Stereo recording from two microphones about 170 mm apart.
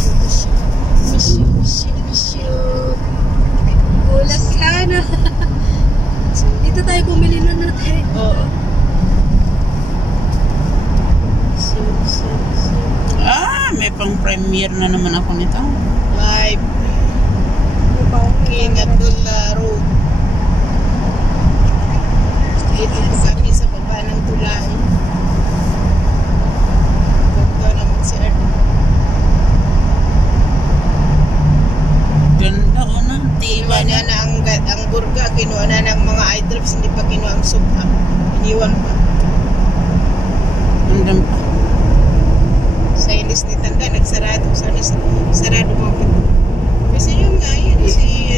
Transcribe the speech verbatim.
Miss you, miss you, miss you. Gulat ka na. Dito tayo bumili na natin. Oo. So, so, so. Ah, may pang premiere na naman ako nito. Live. King Abdullah Road. Dito po kami sa baba ng tulang. Ganda naman si Art. Ganda ko na. Tiba niya na ang, ang burga. Kinuha na ng mga eye drops. Hindi pa kinuha ang subha. Iniwan pa. Andam pa. Sa ilis ni Tanda, nagsarado. Sana sarado mo. Kasi yun nga, yun si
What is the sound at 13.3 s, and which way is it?
Vehicle, 25° right (ahead or behind).